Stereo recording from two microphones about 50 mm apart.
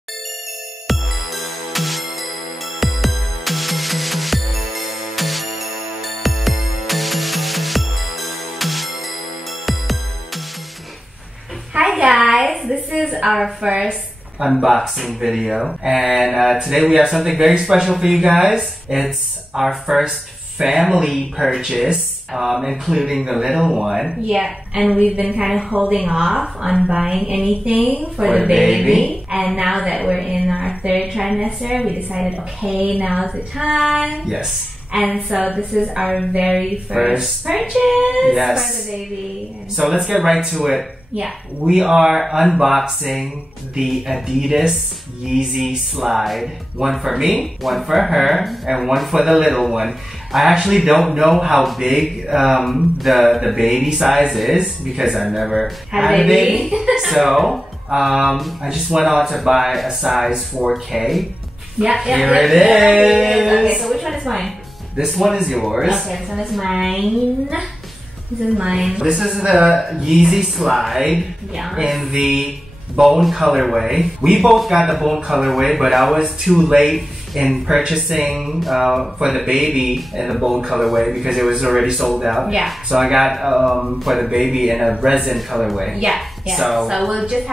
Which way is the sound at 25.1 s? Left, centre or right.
Centre.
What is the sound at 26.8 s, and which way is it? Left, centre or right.
A woman's voice, centre.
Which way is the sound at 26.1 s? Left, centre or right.
Centre.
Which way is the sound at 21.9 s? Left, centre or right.
Centre.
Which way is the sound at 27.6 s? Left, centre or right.
Right.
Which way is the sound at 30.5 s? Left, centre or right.
Right.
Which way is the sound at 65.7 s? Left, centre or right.
Centre.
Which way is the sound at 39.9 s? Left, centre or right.
Centre.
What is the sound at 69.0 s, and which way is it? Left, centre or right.
A woman's voice, centre.